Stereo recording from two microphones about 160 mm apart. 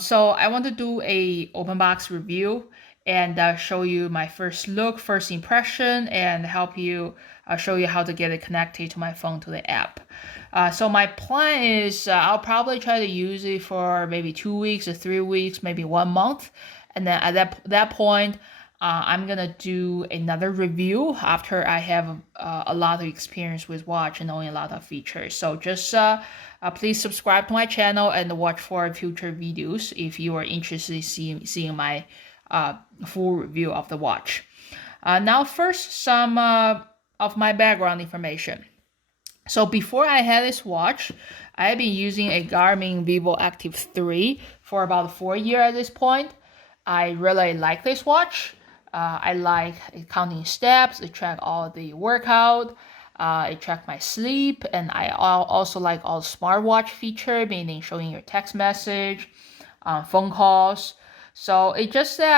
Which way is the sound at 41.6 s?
55° right (ahead or behind).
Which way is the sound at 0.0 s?
65° right (ahead or behind).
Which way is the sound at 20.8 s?
55° right (ahead or behind).